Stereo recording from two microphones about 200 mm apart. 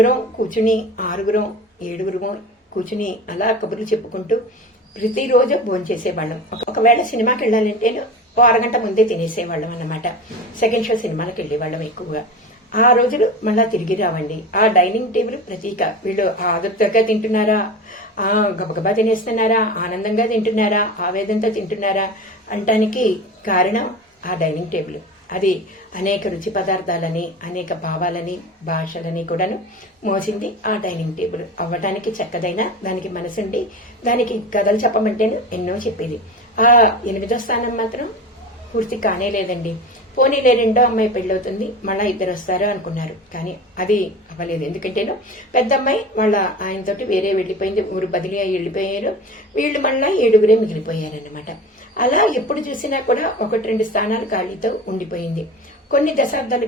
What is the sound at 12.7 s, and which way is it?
A woman's voice, 45° left (ahead or behind).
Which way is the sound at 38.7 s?
45° left (ahead or behind).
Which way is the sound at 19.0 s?
45° left (ahead or behind).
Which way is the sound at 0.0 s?
40° left (ahead or behind).